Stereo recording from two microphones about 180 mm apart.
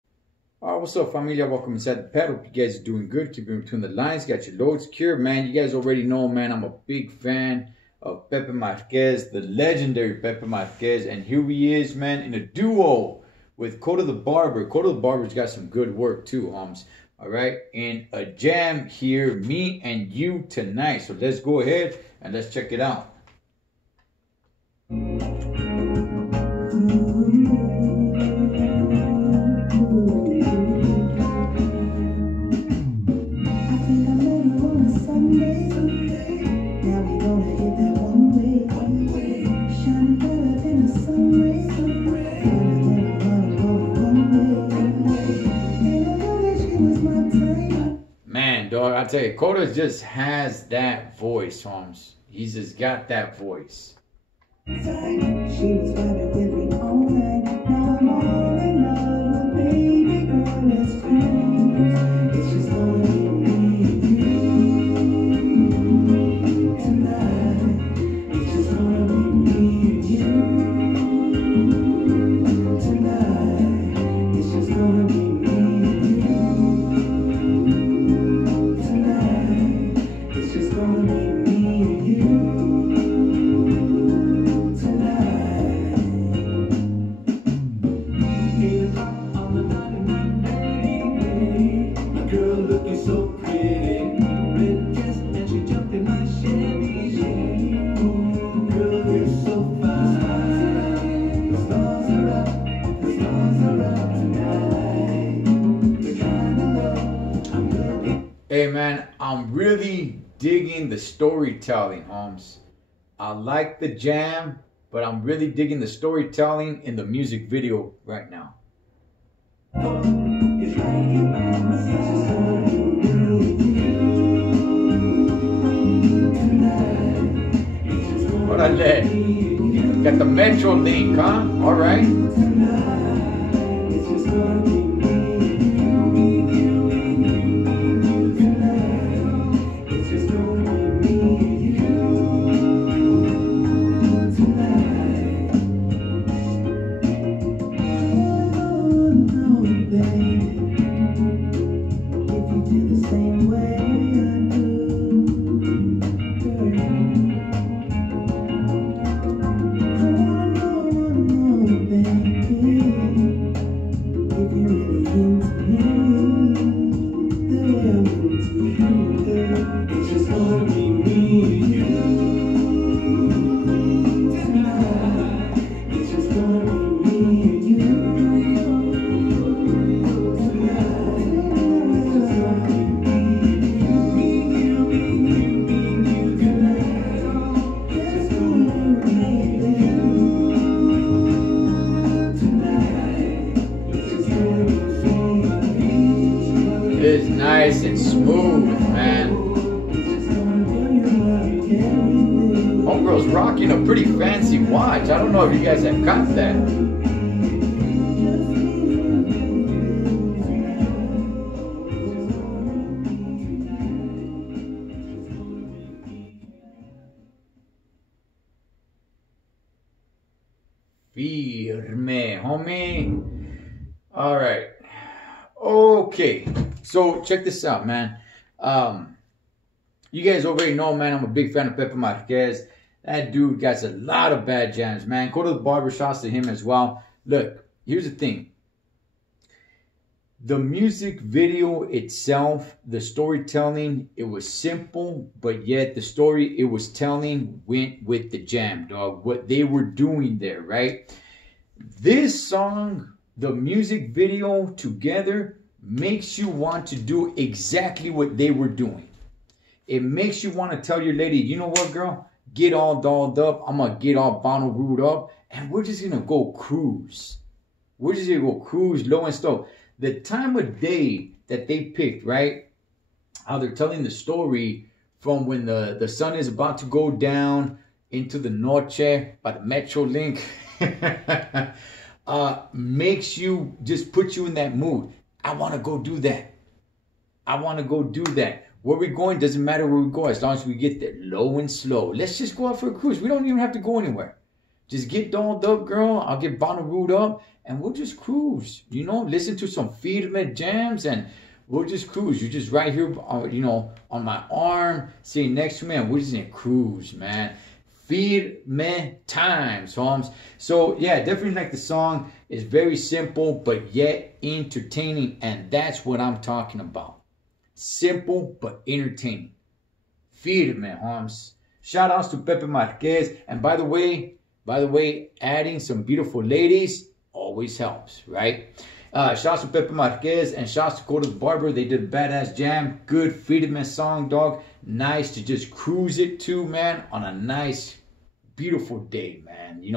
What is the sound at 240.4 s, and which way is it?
Speech, 20° left (ahead or behind).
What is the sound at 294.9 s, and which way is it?
Speech, 20° left (ahead or behind).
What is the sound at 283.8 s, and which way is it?
Speech, 20° left (ahead or behind).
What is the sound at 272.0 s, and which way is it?
Speech, 25° left (ahead or behind).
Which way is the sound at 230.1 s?
20° left (ahead or behind).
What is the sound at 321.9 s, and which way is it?
Speech, 20° left (ahead or behind).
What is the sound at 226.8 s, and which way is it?
Speech, 25° left (ahead or behind).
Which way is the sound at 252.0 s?
25° left (ahead or behind).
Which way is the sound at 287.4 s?
20° left (ahead or behind).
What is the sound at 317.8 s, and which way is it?
Speech, 25° left (ahead or behind).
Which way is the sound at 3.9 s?
25° left (ahead or behind).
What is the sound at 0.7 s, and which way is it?
Speech, 25° left (ahead or behind).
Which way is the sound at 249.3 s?
20° left (ahead or behind).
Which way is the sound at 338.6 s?
25° left (ahead or behind).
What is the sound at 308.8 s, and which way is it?
Speech, 25° left (ahead or behind).